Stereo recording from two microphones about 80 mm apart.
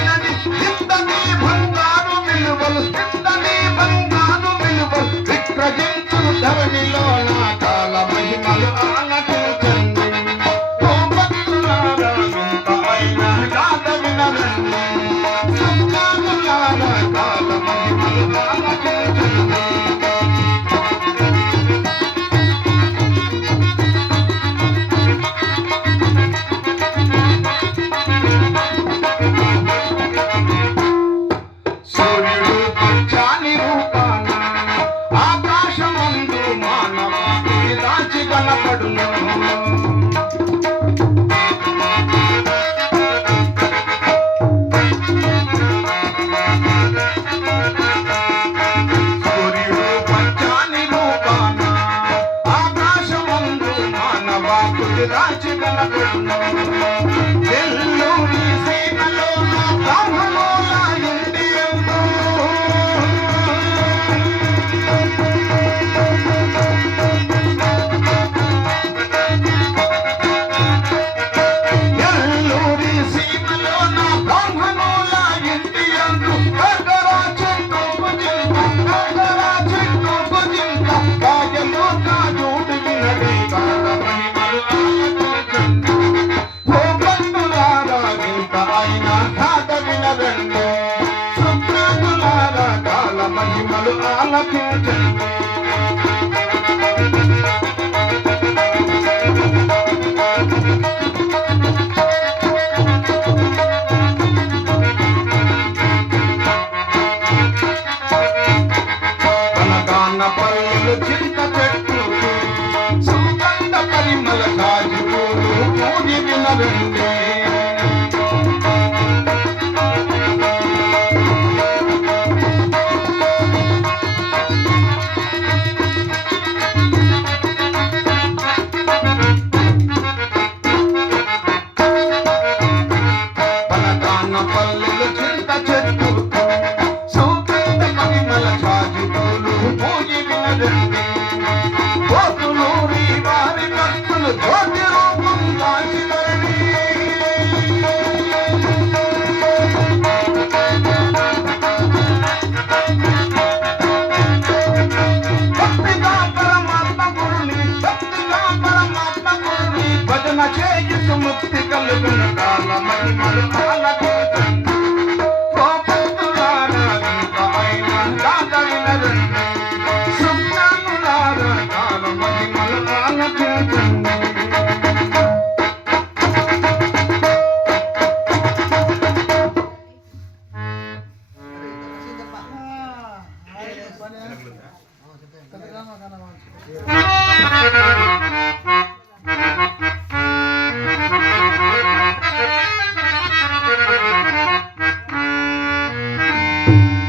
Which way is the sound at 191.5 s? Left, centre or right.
Centre.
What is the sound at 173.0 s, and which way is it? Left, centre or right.
Music, centre.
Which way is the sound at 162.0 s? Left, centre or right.
Left.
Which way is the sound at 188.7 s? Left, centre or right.
Centre.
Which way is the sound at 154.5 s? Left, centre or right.
Left.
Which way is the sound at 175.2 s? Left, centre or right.
Centre.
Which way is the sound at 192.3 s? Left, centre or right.
Left.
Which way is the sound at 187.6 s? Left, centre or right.
Left.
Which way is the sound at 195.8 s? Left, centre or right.
Left.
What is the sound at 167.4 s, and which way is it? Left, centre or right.
Music, centre.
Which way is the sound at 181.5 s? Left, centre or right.
Centre.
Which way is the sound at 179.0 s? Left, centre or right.
Left.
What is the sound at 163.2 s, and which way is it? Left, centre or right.
Music, centre.